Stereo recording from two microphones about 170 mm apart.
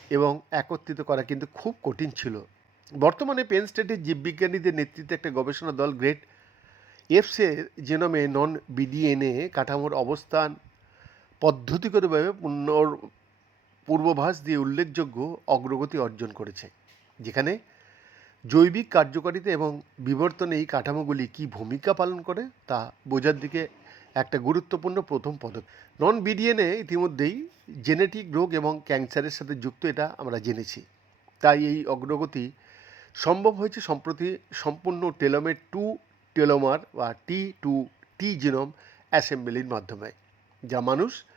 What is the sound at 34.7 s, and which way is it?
Speech, centre (ahead or behind).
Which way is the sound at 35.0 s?
15° right (ahead or behind).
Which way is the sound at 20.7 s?
15° right (ahead or behind).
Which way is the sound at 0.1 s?
15° right (ahead or behind).